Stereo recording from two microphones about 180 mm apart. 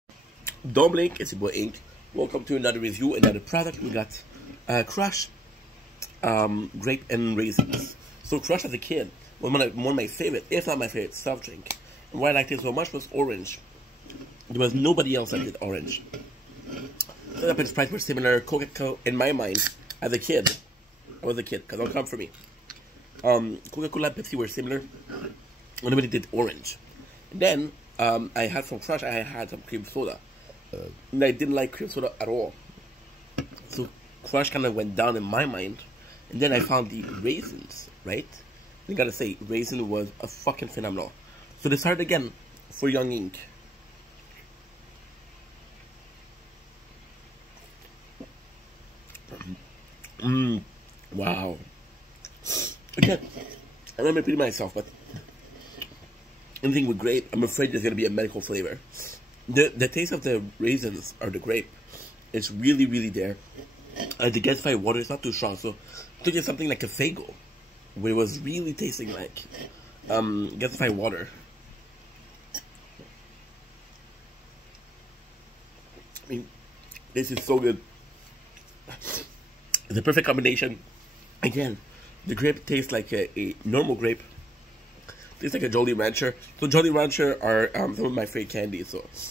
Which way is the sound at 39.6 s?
15° left (ahead or behind).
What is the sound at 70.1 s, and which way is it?
Speech, 20° left (ahead or behind).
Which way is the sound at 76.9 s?
45° right (ahead or behind).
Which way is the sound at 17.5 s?
15° left (ahead or behind).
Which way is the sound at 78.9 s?
10° left (ahead or behind).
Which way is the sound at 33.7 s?
15° left (ahead or behind).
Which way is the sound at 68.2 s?
15° left (ahead or behind).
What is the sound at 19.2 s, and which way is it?
Speech, 55° right (ahead or behind).